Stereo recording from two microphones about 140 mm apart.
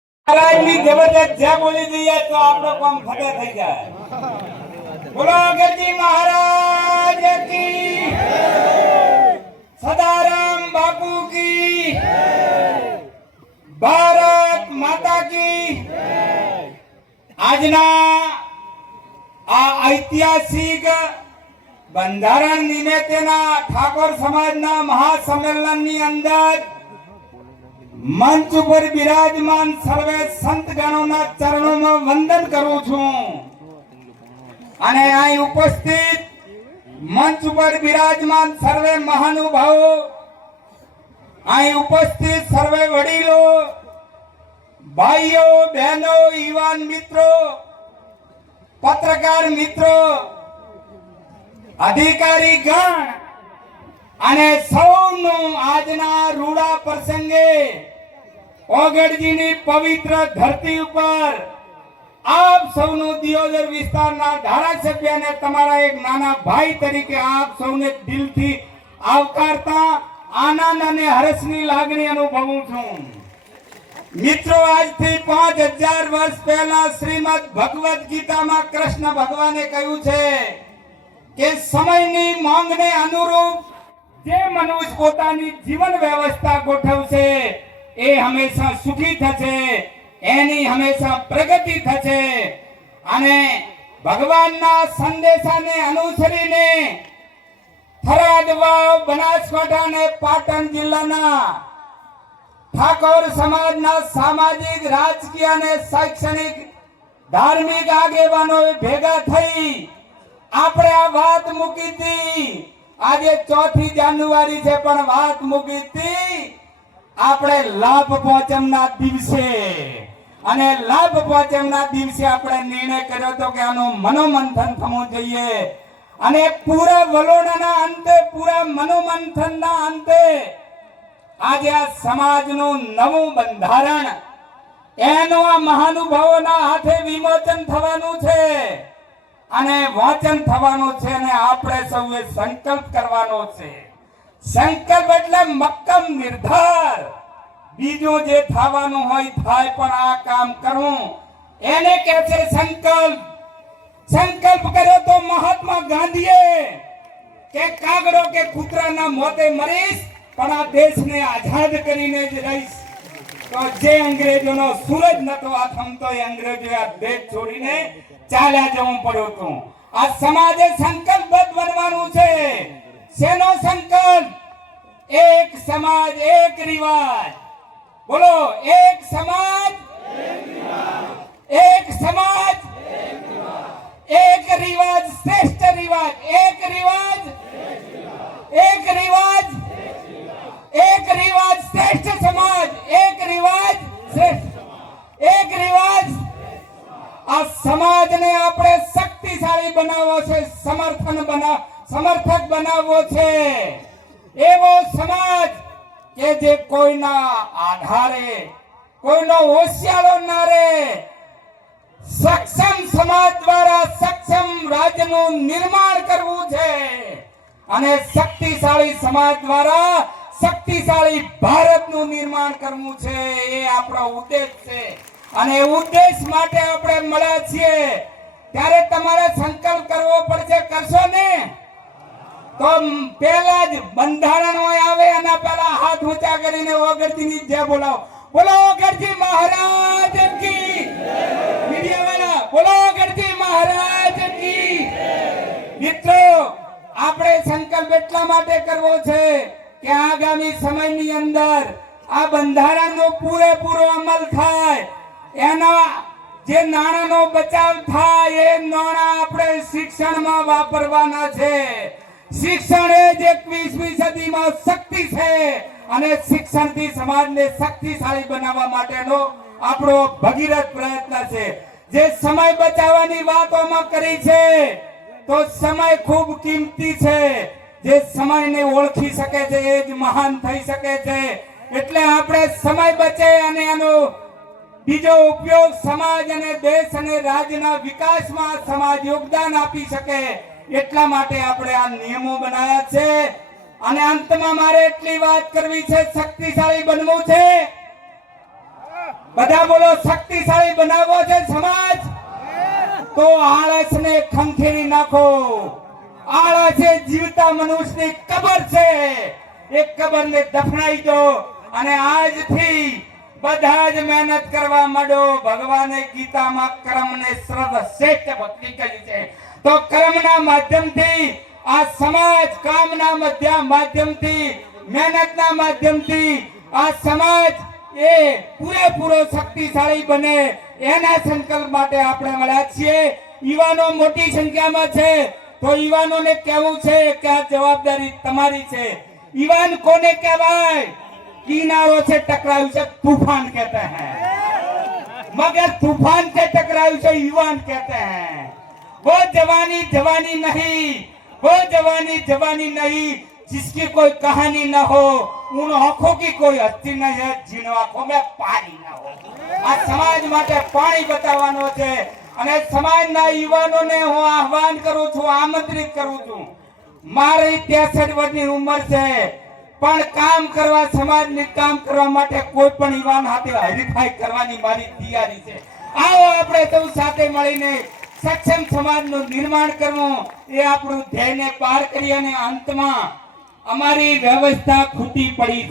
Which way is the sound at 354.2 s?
40° right (ahead or behind).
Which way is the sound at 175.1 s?
20° right (ahead or behind).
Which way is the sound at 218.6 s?
30° right (ahead or behind).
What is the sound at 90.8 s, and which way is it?
A man's voice, 15° right (ahead or behind).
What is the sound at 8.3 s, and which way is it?
Crowd, 45° right (ahead or behind).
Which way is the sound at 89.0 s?
15° right (ahead or behind).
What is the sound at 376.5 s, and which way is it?
A man's voice, 30° right (ahead or behind).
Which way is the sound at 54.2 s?
10° right (ahead or behind).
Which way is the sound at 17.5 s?
30° right (ahead or behind).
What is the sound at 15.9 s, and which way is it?
Crowd, 85° right.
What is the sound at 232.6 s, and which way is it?
A man's voice, 30° right (ahead or behind).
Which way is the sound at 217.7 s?
30° right (ahead or behind).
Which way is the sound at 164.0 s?
15° right (ahead or behind).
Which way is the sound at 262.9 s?
25° right (ahead or behind).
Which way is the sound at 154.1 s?
15° right (ahead or behind).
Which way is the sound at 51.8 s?
25° right (ahead or behind).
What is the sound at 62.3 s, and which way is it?
Speech, 10° right (ahead or behind).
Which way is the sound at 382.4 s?
15° right (ahead or behind).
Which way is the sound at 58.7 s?
10° right (ahead or behind).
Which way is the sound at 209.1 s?
25° right (ahead or behind).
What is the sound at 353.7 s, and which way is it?
Music, 30° right (ahead or behind).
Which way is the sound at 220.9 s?
35° right (ahead or behind).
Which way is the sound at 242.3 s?
90° right.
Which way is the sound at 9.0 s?
65° right (ahead or behind).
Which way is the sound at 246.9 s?
35° right (ahead or behind).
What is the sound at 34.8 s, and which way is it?
A man's voice, 25° right (ahead or behind).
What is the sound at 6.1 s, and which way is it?
A man's voice, 25° right (ahead or behind).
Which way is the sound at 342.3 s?
30° right (ahead or behind).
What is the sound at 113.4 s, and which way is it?
Speech, 30° right (ahead or behind).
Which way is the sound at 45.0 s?
35° right (ahead or behind).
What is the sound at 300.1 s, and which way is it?
A man's voice, 20° right (ahead or behind).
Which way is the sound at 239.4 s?
40° right (ahead or behind).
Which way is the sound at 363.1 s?
30° right (ahead or behind).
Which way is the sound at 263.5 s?
15° right (ahead or behind).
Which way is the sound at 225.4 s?
25° right (ahead or behind).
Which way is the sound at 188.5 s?
20° right (ahead or behind).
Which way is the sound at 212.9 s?
30° right (ahead or behind).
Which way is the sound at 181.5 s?
20° right (ahead or behind).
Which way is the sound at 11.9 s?
80° right.